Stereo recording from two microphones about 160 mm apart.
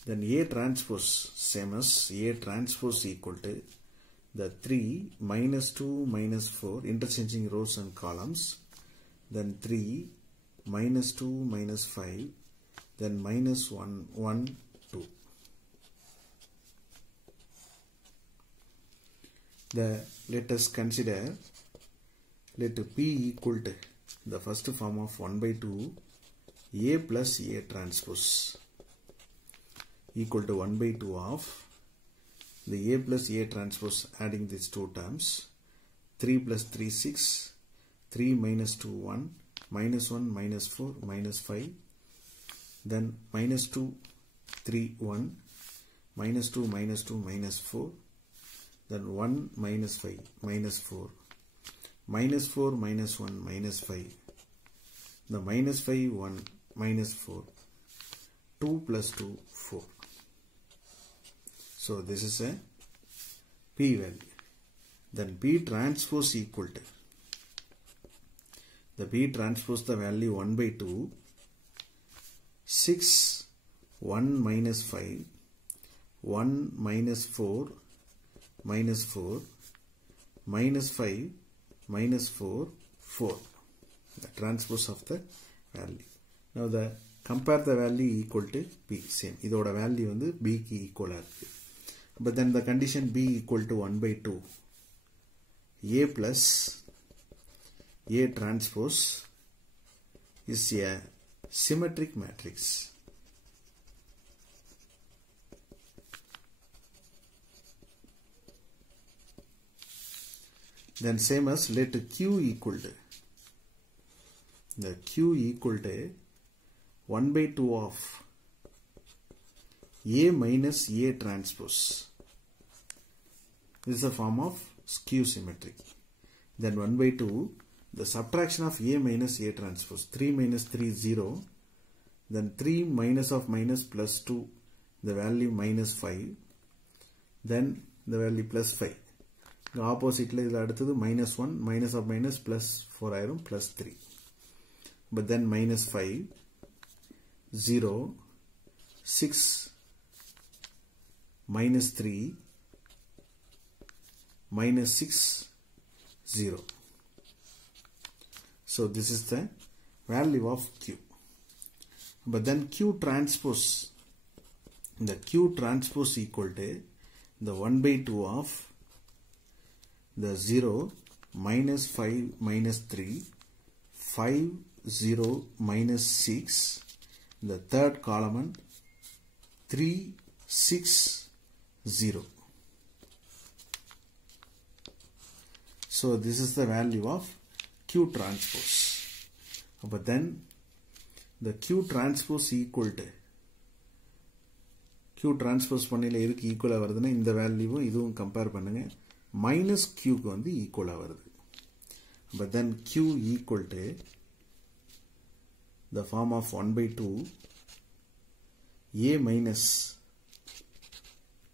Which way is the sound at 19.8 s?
15° right (ahead or behind).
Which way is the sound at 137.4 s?
10° right (ahead or behind).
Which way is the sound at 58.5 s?
15° right (ahead or behind).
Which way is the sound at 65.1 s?
15° right (ahead or behind).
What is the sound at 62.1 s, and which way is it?
Speech, 5° left (ahead or behind).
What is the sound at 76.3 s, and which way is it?
Speech, 15° right (ahead or behind).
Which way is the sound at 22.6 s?
20° right (ahead or behind).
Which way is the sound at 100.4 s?
20° right (ahead or behind).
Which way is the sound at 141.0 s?
15° right (ahead or behind).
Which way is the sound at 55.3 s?
15° right (ahead or behind).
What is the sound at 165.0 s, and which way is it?
Speech, 15° right (ahead or behind).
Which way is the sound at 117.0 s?
15° right (ahead or behind).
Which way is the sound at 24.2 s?
10° right (ahead or behind).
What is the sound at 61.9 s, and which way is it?
Speech, 15° right (ahead or behind).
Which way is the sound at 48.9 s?
15° right (ahead or behind).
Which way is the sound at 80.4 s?
15° right (ahead or behind).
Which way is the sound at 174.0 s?
20° right (ahead or behind).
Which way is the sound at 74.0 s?
20° right (ahead or behind).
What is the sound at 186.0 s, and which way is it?
Speech, 20° right (ahead or behind).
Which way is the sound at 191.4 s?
15° right (ahead or behind).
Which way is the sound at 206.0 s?
15° right (ahead or behind).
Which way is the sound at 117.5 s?
15° right (ahead or behind).